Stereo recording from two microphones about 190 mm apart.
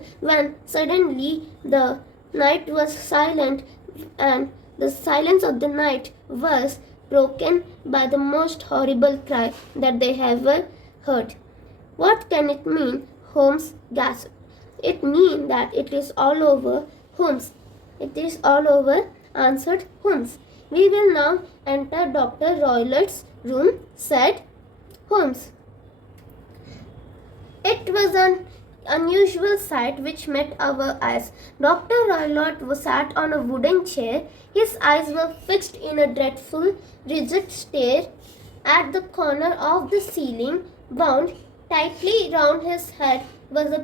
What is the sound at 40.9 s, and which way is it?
A child's voice, 25° left (ahead or behind).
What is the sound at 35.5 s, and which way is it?
A child's voice, 25° left (ahead or behind).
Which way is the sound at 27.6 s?
15° left (ahead or behind).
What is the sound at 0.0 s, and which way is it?
A woman's voice, 30° left (ahead or behind).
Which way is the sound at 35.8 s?
40° left (ahead or behind).